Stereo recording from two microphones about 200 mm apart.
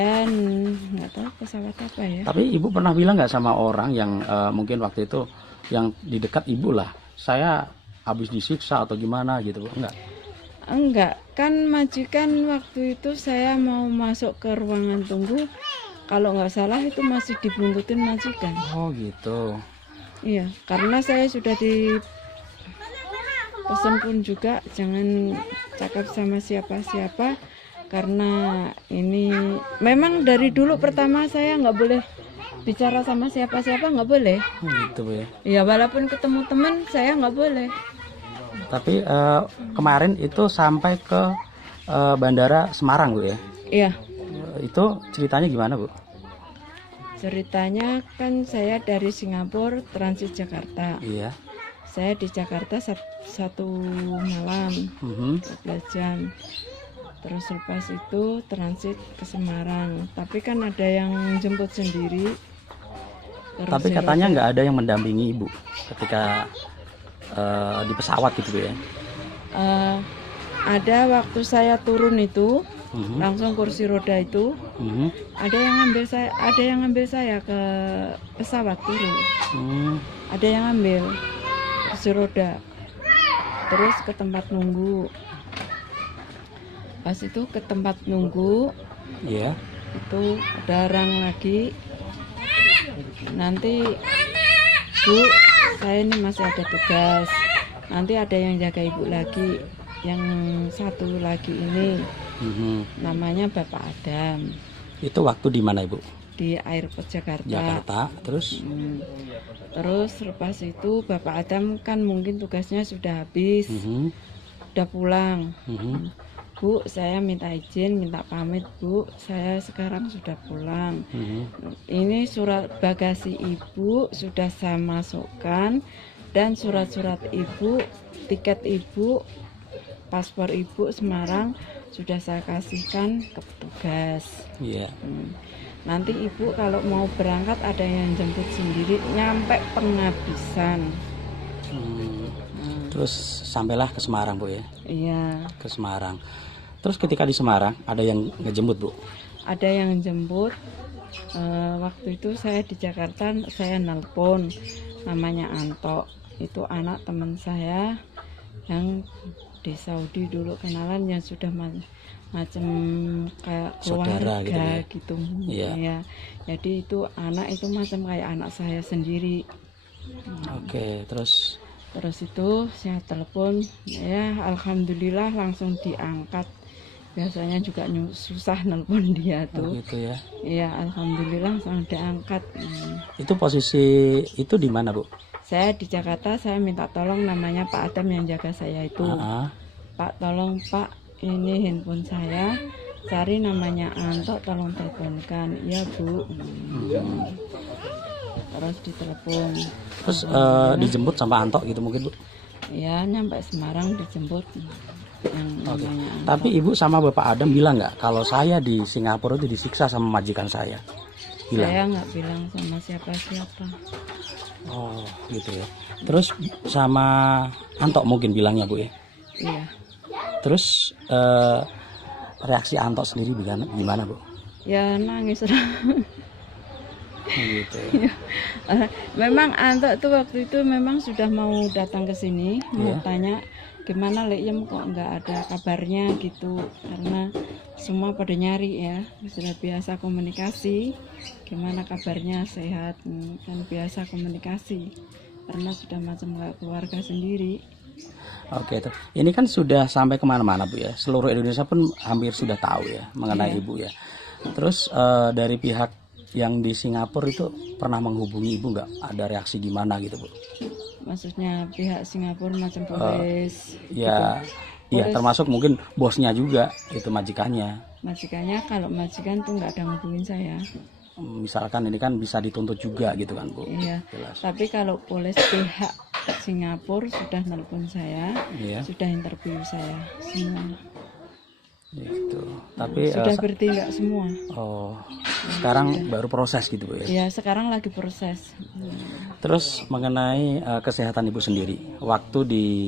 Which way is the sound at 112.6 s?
50° left (ahead or behind).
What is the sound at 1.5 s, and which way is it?
Speech, 50° left (ahead or behind).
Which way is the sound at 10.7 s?
50° left (ahead or behind).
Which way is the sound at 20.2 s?
50° left (ahead or behind).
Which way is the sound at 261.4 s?
45° left (ahead or behind).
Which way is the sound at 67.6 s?
10° right (ahead or behind).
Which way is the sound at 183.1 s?
25° right (ahead or behind).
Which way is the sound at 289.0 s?
15° right (ahead or behind).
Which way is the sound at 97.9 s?
50° left (ahead or behind).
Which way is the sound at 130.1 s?
50° left (ahead or behind).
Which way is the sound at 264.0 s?
15° right (ahead or behind).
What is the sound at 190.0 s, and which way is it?
Speech, 50° left (ahead or behind).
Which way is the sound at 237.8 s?
45° left (ahead or behind).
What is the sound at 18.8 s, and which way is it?
Speech, 20° right (ahead or behind).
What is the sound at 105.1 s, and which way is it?
Speech, 25° right (ahead or behind).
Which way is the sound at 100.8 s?
50° left (ahead or behind).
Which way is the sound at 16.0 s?
50° left (ahead or behind).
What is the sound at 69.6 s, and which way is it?
Speech, 50° left (ahead or behind).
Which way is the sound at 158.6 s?
50° left (ahead or behind).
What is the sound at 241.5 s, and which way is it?
Speech, 45° left (ahead or behind).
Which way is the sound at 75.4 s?
55° left (ahead or behind).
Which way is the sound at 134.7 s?
30° right (ahead or behind).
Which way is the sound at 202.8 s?
50° left (ahead or behind).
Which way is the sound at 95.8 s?
45° left (ahead or behind).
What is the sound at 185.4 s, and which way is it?
Speech, 50° left (ahead or behind).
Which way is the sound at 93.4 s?
50° left (ahead or behind).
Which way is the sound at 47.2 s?
50° left (ahead or behind).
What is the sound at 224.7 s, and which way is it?
Speech, 50° left (ahead or behind).